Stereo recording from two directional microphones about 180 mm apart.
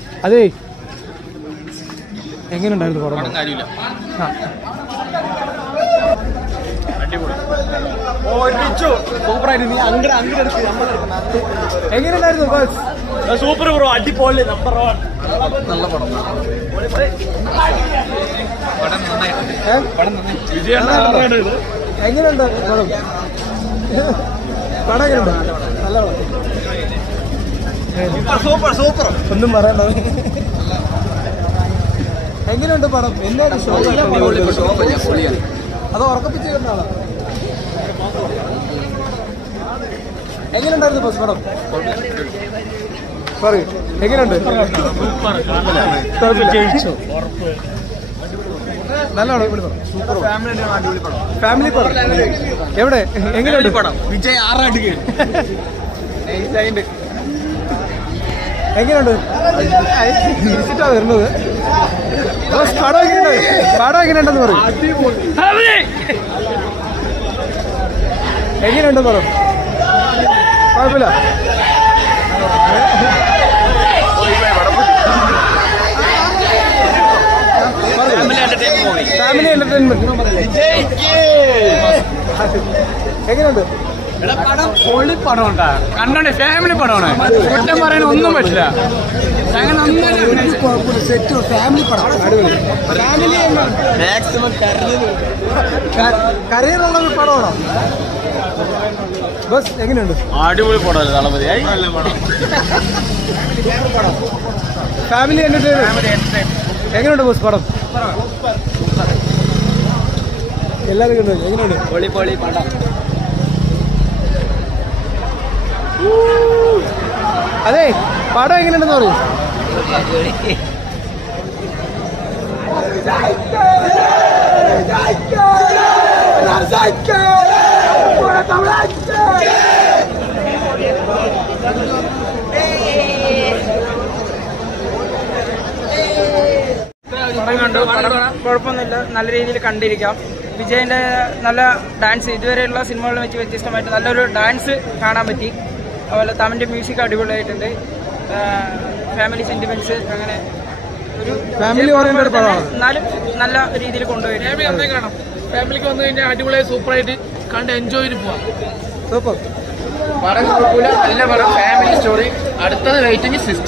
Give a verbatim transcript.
അതെ എങ്ങനെയുണ്ടായിരുന്നു പടം? എങ്ങനെയുണ്ടായിരുന്നു? സൂപ്പർ ബ്രോ, അടിപൊളി, നമ്പർ വൺ. നല്ല പടം. എങ്ങനെയുണ്ട് പടം? പടം എങ്ങനെയുണ്ട്? നല്ല പടം. സൂപ്പർ സൂപ്പർ, ഒന്നും പറയണ്ട. എങ്ങനെയുണ്ട് പടം? എല്ലാവരും ഷോ അത് ഉറക്കപ്പിച്ച് വരുന്നതാണോ? എങ്ങനെയുണ്ടായിരുന്നു ബസ് പടം? പറയൂ, എങ്ങനെയുണ്ട്? നല്ലോണം. ഫാമിലി പടം എവിടെ? എങ്ങനെയുണ്ട് പടം? വിജയ് ആറാടുക. എങ്ങനെയുണ്ട്? തിരിച്ചിട്ടാ വരുന്നത്. പടം എങ്ങനെയുണ്ട്? പടം എങ്ങനെയുണ്ടെന്ന് പറയും. എങ്ങനെയുണ്ട് പടം? കുഴപ്പമില്ല. Family entertainment. എങ്ങനെയുണ്ട്? പൊളി പടമുണ്ടാ, കണ്ടോണ്ടേ ഫാമിലി പടമാണ്, കുറ്റം പറയാൻ ഒന്നും പറ്റില്ല. ഫാമിലി പടം മാക്സിമം കരയിലുള്ള പടമാണോ ബസ്? എങ്ങനെയുണ്ട്? അടിപൊളി പടമല്ലേ തളപതി? Family entertainment. എങ്ങനെയുണ്ട് ബസ് പടം? എല്ലാവരും കണ്ടു. എങ്ങനെയുണ്ട്? പൊളി പൊളി പടം. അതെ, പടം എങ്ങനെയുണ്ടെന്ന് പറയൂ. പടം കണ്ടു, കുഴപ്പമൊന്നുമില്ല, നല്ല രീതിയിൽ കണ്ടിരിക്കാം. വിജയന്റെ നല്ല ഡാൻസ്, ഇതുവരെയുള്ള സിനിമകളിൽ വെച്ച് വ്യത്യസ്തമായിട്ട് നല്ലൊരു ഡാൻസ് കാണാൻ പറ്റി. അതുപോലെ തമിഴിന്റെ മ്യൂസിക് അടിപൊളിയായിട്ടുണ്ട്. ഫാമിലി സെന്റിമെന്റ്സ്, അങ്ങനെ ഒരു ഫാമിലി ഓറിയന്റഡ് പടമാണ്, എന്നാലും നല്ല രീതിയിൽ കൊണ്ടുപോയി കാണാം. ഫാമിലിക്ക് വന്നു കഴിഞ്ഞാൽ അടിപൊളിയായി സൂപ്പറായിട്ട് കണ്ട് എൻജോയ് ചെയ്ത് പോവാം. സൂപ്പർ പടം, കുഴപ്പമില്ല, നല്ല പടം, ഫാമിലി സ്റ്റോറി. അടുത്തത് വെയിറ്റിംഗ് സിസ്റ്റം.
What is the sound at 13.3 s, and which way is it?
A man's voice, centre (ahead or behind).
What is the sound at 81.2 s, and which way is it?
Speech, 20° right (ahead or behind).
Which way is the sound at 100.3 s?
Centre (ahead or behind).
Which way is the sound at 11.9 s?
10° left (ahead or behind).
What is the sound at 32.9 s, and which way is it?
Speech, 35° left (ahead or behind).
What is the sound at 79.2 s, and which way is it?
Speech, 15° left (ahead or behind).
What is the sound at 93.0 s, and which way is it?
Speech, 35° left (ahead or behind).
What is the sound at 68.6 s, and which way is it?
Speech, 15° left (ahead or behind).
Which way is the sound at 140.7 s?
10° left (ahead or behind).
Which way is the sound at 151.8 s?
Centre (ahead or behind).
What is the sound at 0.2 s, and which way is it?
Speech, 5° left (ahead or behind).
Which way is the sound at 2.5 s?
Centre (ahead or behind).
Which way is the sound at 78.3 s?
5° left (ahead or behind).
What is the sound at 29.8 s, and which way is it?
Speech, 35° left (ahead or behind).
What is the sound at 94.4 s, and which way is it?
Speech, 30° right (ahead or behind).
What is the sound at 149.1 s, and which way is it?
A man's voice, 5° left (ahead or behind).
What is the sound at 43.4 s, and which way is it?
Speech, 15° left (ahead or behind).